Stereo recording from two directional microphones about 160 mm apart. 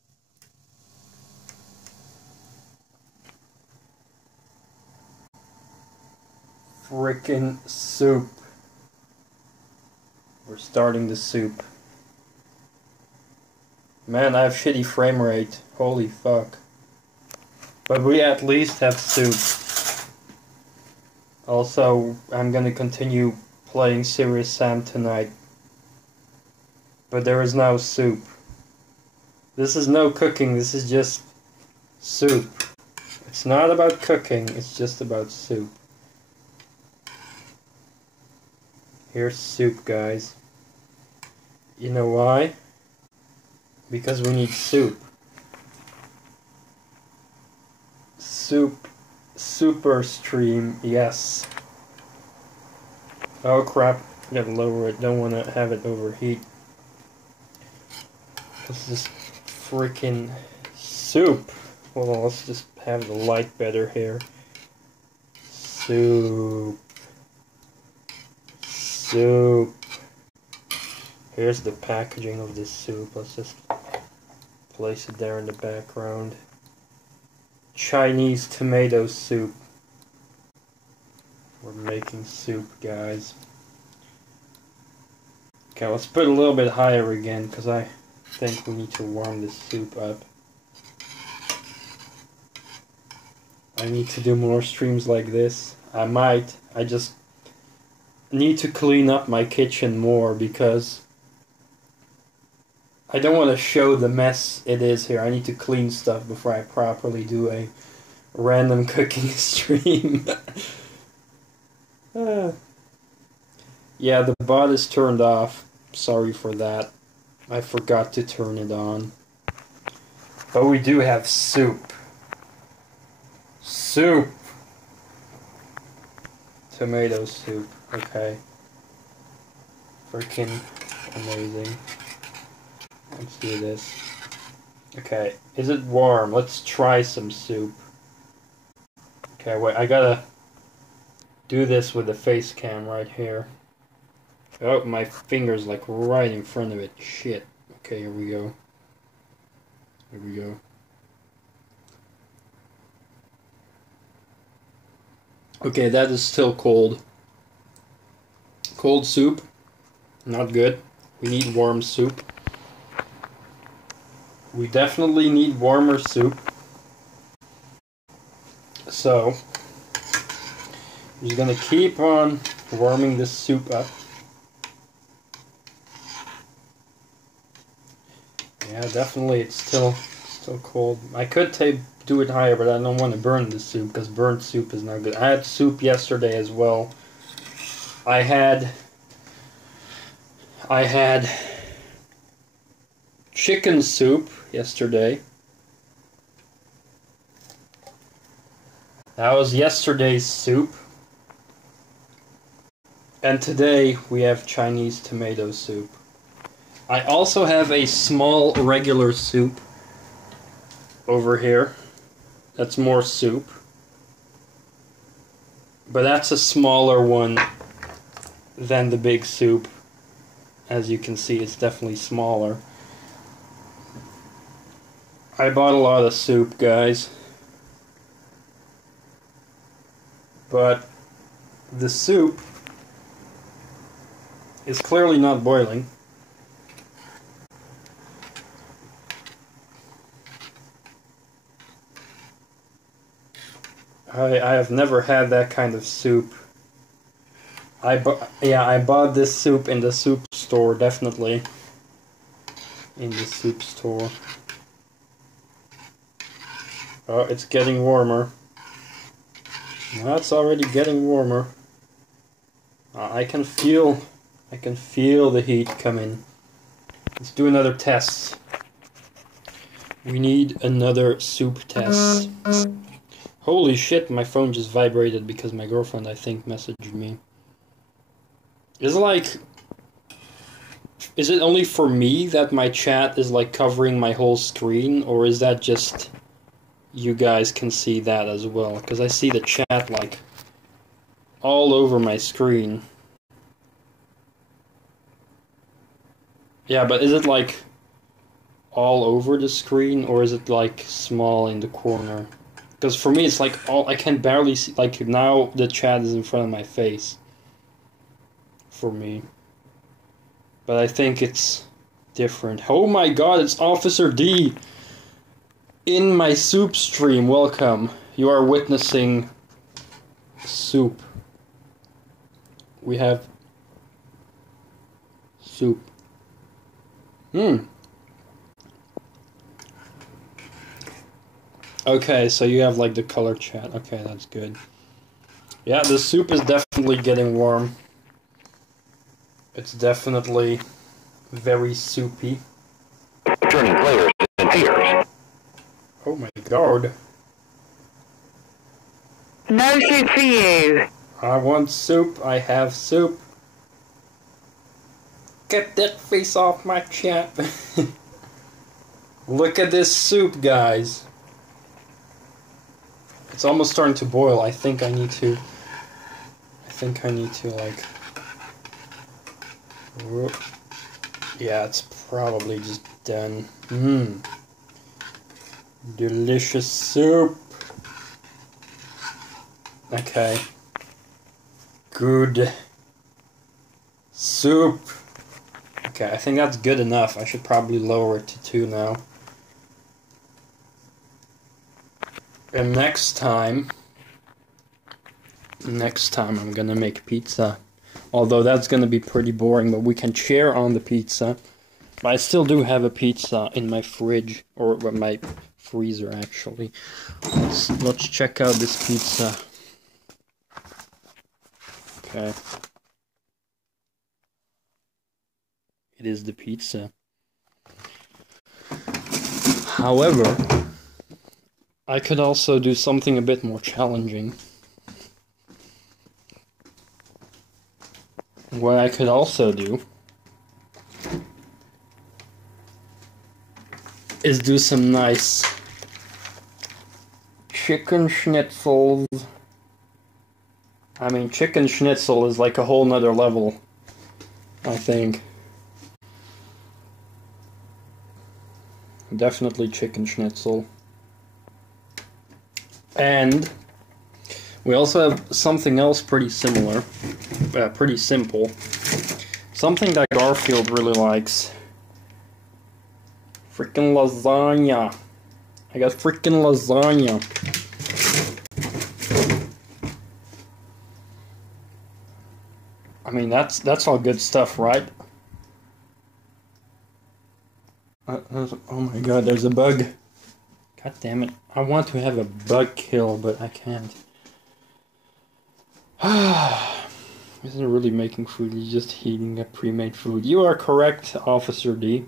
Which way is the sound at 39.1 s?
15° right (ahead or behind).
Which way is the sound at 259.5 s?
20° right (ahead or behind).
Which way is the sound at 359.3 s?
25° right (ahead or behind).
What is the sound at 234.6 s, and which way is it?
Speech, 25° right (ahead or behind).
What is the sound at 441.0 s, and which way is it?
Speech, 20° right (ahead or behind).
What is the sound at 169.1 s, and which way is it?
Cutlery, 20° right (ahead or behind).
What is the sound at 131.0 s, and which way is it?
Dishes, 20° right (ahead or behind).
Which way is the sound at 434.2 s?
55° right (ahead or behind).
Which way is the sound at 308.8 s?
50° right (ahead or behind).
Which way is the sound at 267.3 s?
25° right (ahead or behind).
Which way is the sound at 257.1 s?
30° right (ahead or behind).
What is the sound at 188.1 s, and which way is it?
Speech, 20° right (ahead or behind).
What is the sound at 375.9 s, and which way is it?
Speech, 35° right (ahead or behind).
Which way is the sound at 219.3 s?
30° right (ahead or behind).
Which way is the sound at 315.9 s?
30° right (ahead or behind).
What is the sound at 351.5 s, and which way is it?
Speech, 25° right (ahead or behind).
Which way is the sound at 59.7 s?
25° right (ahead or behind).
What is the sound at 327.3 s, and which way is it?
Speech, 35° right (ahead or behind).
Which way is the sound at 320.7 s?
30° right (ahead or behind).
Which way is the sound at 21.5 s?
25° right (ahead or behind).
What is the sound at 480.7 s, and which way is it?
Speech, 55° right (ahead or behind).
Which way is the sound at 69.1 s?
25° right (ahead or behind).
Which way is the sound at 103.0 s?
30° right (ahead or behind).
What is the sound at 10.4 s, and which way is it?
Speech, 30° right (ahead or behind).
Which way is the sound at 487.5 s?
40° right (ahead or behind).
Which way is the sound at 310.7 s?
40° right (ahead or behind).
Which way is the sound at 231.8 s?
30° right (ahead or behind).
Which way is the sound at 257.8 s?
25° right (ahead or behind).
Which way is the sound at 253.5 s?
25° right (ahead or behind).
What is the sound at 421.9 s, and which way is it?
Speech, 40° right (ahead or behind).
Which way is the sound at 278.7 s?
35° right (ahead or behind).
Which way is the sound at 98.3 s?
30° right (ahead or behind).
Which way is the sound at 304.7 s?
40° right (ahead or behind).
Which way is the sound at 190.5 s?
25° right (ahead or behind).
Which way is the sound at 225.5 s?
25° right (ahead or behind).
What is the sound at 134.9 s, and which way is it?
Speech, 20° right (ahead or behind).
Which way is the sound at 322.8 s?
35° right (ahead or behind).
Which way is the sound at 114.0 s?
30° right (ahead or behind).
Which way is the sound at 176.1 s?
25° right (ahead or behind).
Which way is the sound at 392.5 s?
35° right (ahead or behind).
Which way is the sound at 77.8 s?
25° right (ahead or behind).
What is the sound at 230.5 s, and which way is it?
Speech, 25° right (ahead or behind).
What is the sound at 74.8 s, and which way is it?
Speech, 25° right (ahead or behind).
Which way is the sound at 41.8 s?
20° right (ahead or behind).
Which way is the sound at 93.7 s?
30° right (ahead or behind).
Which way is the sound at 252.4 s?
30° right (ahead or behind).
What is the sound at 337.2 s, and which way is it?
Speech, 30° right (ahead or behind).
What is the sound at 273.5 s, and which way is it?
Speech, 35° right (ahead or behind).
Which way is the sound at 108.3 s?
30° right (ahead or behind).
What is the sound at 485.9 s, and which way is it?
Gasp, 40° right (ahead or behind).